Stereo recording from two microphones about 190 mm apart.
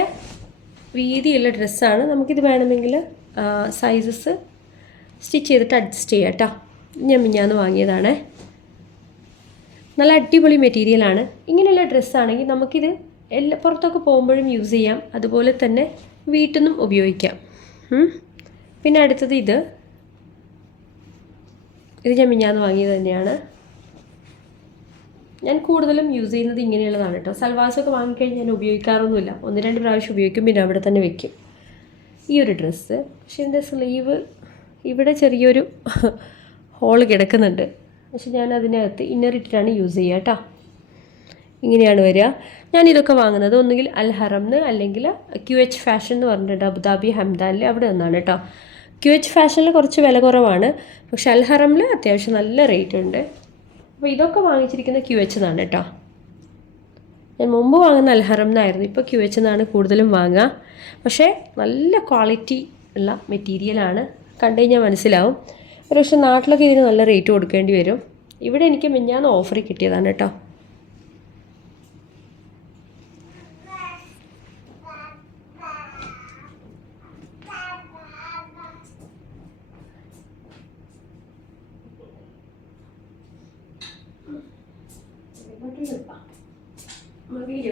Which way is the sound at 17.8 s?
65° left (ahead or behind).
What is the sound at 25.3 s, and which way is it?
A woman's voice, 60° left (ahead or behind).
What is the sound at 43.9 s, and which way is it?
A woman's voice, 60° left (ahead or behind).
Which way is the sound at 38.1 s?
50° left (ahead or behind).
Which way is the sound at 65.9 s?
25° left (ahead or behind).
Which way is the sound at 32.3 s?
55° left (ahead or behind).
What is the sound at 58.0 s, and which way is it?
A woman's voice, 55° left (ahead or behind).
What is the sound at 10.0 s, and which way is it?
A woman's voice, 60° left (ahead or behind).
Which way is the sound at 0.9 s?
65° left (ahead or behind).